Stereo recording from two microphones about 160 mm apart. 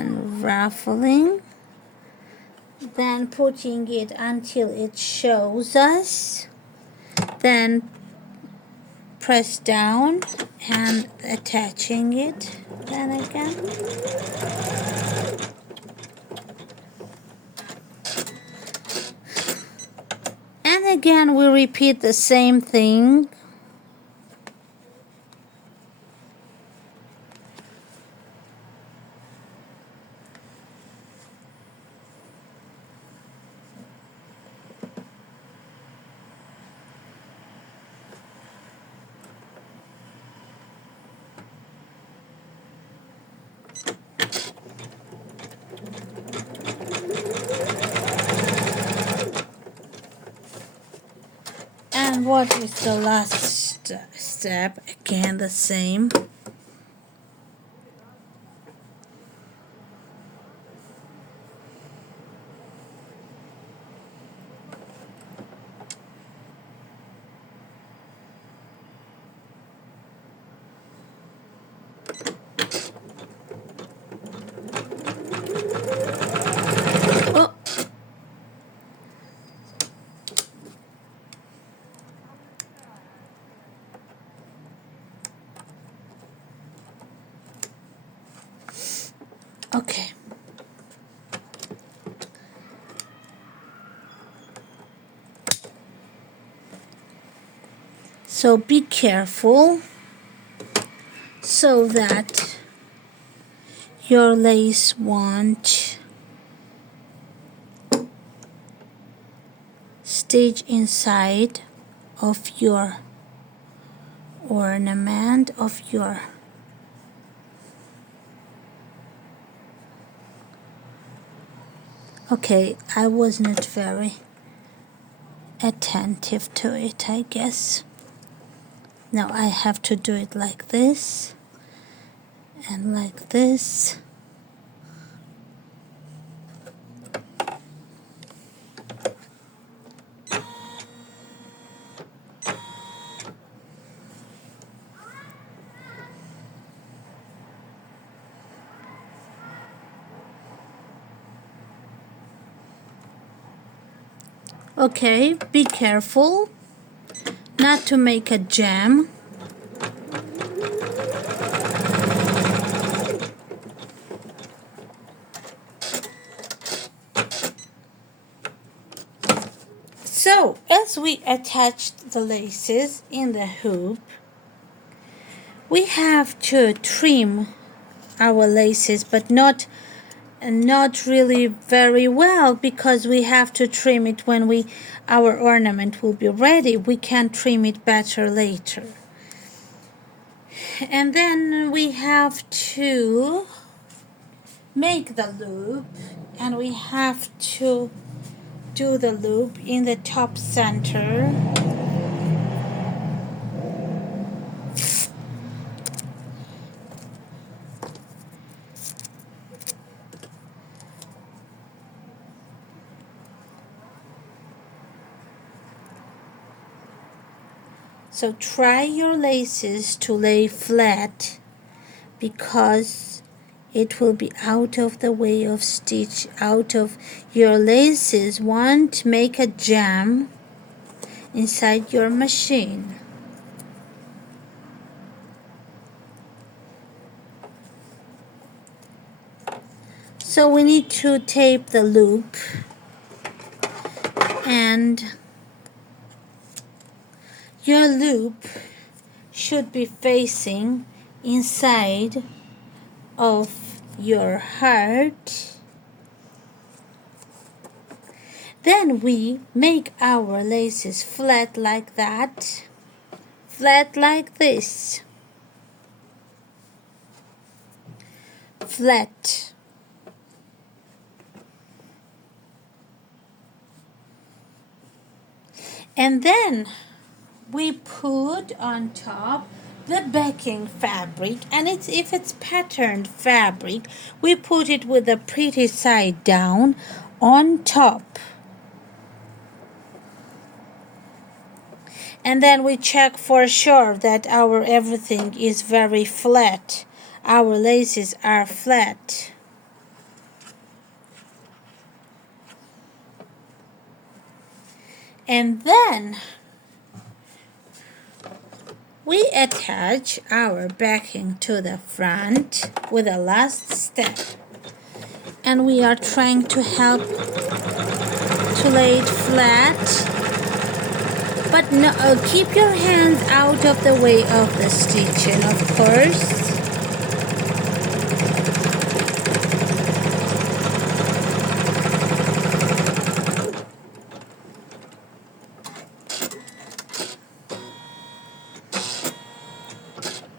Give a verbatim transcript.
and ruffling, then putting it until it shows us, then press down and attaching it then again. And again we repeat the same thing. And what is the last st step? Again the same. Okay. So be careful so that your lace won't stitch inside of your ornament of your Okay, I was not very attentive to it, I guess. Now I have to do it like this and like this. Okay, be careful not to make a jam. So, as we attached the laces in the hoop, We have to trim our laces, but not not really very well, because we have to trim it when we our ornament will be ready. We can trim it better later. And then we have to make the loop, and we have to do the loop in the top center. So try your laces to lay flat, because it will be out of the way of stitch. Out of your laces won't make a jam inside your machine. So we need to tape the loop, and your loop should be facing inside of your heart. Then we make our laces flat like that, flat like this, flat. And then we put on top the backing fabric, and it's if it's patterned fabric, we put it with the pretty side down on top. And then we check for sure that our everything is very flat. Our laces are flat. And then we attach our backing to the front with the last step, and we are trying to help to lay it flat, but no, uh, keep your hands out of the way of the stitching, of course.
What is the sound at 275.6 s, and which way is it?
A woman's voice, 60° left (ahead or behind).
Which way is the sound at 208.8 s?
90° left.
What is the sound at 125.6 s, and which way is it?
Speech, 90° right.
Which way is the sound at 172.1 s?
70° left (ahead or behind).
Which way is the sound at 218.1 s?
55° left (ahead or behind).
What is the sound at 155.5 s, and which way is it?
A woman's voice, 90° right.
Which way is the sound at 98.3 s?
90° right.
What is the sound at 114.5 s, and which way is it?
Speech, 90° right.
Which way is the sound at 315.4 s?
90° right.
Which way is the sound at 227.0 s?
80° left.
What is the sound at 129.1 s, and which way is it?
Speech, 90° right.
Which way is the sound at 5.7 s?
90° left.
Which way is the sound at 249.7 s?
50° left (ahead or behind).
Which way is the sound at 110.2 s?
90° right.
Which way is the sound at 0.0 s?
85° left.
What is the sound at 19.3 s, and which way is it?
Vehicle, 90° left.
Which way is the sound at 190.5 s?
65° left (ahead or behind).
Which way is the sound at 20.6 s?
90° left.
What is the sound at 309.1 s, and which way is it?
A woman's voice, 70° right (ahead or behind).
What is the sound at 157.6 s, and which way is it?
A woman's voice, 90° right.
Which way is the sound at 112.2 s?
90° right.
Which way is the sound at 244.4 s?
90° left.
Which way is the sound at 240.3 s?
80° left.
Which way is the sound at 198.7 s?
70° left (ahead or behind).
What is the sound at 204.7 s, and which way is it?
Owl, 60° left (ahead or behind).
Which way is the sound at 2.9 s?
60° left (ahead or behind).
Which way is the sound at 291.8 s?
55° left (ahead or behind).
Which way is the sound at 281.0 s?
30° left (ahead or behind).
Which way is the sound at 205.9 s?
90° left.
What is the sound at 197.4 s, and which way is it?
Speech, 35° left (ahead or behind).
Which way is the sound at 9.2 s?
70° left (ahead or behind).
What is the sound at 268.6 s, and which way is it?
A woman's voice, 55° left (ahead or behind).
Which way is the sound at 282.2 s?
65° left (ahead or behind).